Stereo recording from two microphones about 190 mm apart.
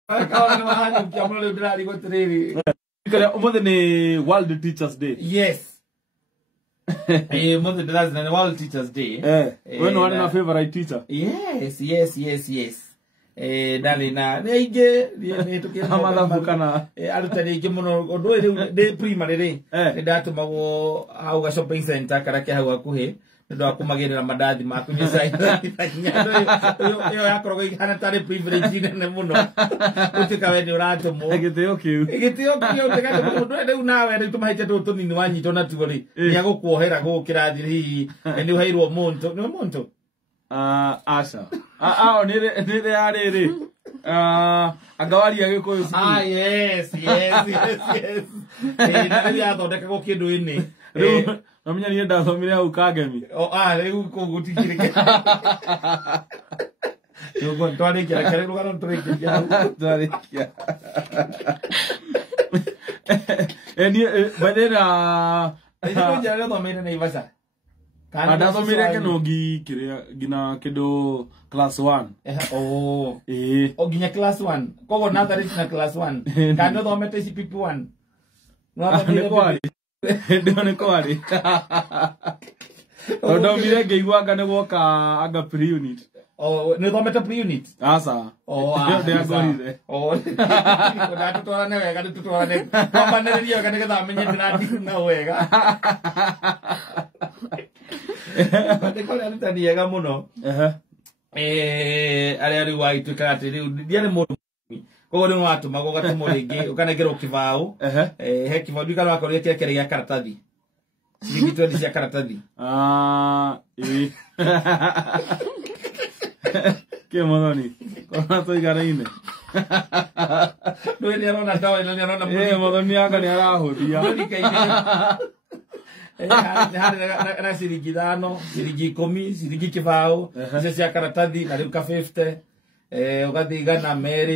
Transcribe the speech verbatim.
Akaona mahali mkiamalo drali kwa treli. Kaya umode ni World Teachers Day. Yes. Eh, umode drali na World Teachers Day. Eh. Wewe wana na favorite teacher? Yes, yes, yes, yes. Eh, dali na nege ni tukiye amala kana eh alutani ke muno odo de primary re ne datu mago au ga shopping center karake hau akuhe ndo akumagerera madathi makunyesa nyando yo yakorogo ihana tare privilege ne muno utikawe ni urato mo egitio kiu egitio kiu tegate muno ndo nawe ndo tumahite toto nini wanyito na tugori ya gukuohera gukirathi hi ni uheirwo monto no monto ah asa ah ah ni ni ari ri ah agawari agikoyo siku ah yes yes yes yes eh ni ya thondeka go kindu ini eh namenya ni nda thomire au kagemi oh ah riu kugutikire yo go twari kira kare lugaro twari ya twari ya eh ni badera ni jara no mena nei basa Ada to mire ke nogi kire gina kedo class one. Eh oh. Eh. O ginya class one. Ko na tari na class one. Kando to mete si pipi one. No to mire ko ari. Ndo ne ko ari. O do mire ge iwa kana woka aga pre unit. Oh, ne to mete pre unit. Asa. Oh, ah. De agori. Oh. Ko da tutora ne ga tutora ne. Ko manne rio kana ga menye dinati na wega. Pate kole alutani yega muno. Eh. Eh, ale ari wai tu kati diane muno. Ko ni watu mago gatumo rege ukanegera ukivao. Eh, he kivao dikala ko reke kere ya karatathi. Sigito disia karatathi. Ah, eh. Ke modoni. Kona to igara ine. No ni arona tawa ni arona muno. Eh, modoni aka ni ara hodia. Ni kai. Eh, hari na sirigi dano, sirigi komi, sirigi kivao, sisi ya karatathi, na ruka fifty, eh, ukati gana meri.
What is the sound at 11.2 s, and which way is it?
Speech, 15° left (ahead or behind).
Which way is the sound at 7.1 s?
10° left (ahead or behind).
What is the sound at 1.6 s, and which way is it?
Speech, 10° left (ahead or behind).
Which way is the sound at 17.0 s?
15° left (ahead or behind).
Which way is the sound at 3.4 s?
Centre (ahead or behind).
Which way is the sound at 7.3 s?
20° left (ahead or behind).